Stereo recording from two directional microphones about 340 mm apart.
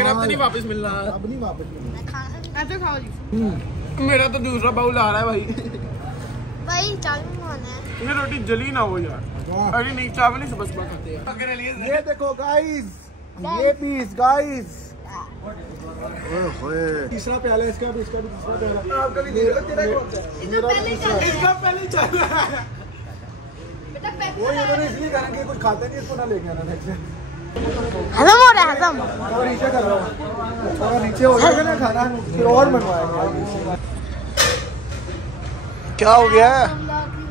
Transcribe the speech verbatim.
अब तो नहीं वापस मिलना, अब नहीं वापस मिलना। तो खाओ जी। मेरा तो दूसरा बाउल आ रहा है भाई। भाई चावल खाना है। ये रोटी जली ना हो यार। अरे नहीं चावल ही सुबह सुबह खाते हैं। ये देखो गाइस, ये पीस गाइस। तीसरा प्याला इसका भी, इसका भी तीसरा प्याला। आपका भी देखो तेरा कौन सा है? इसका पहले चला है। वो ये तो इसलिए करेंगे कुछ खाते नहीं, इसको ना लेके आना नेक्स्ट। हजम हो रहा है, हजम। और नीचे कर रहा हूँ, और नीचे हो जाएगा ना खाना, फिर और बनवाएंगे। क्या हो गया?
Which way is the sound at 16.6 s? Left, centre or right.
Centre.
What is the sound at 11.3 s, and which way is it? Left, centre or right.
Speech, left.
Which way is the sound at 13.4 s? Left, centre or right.
Centre.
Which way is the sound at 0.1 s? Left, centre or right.
Centre.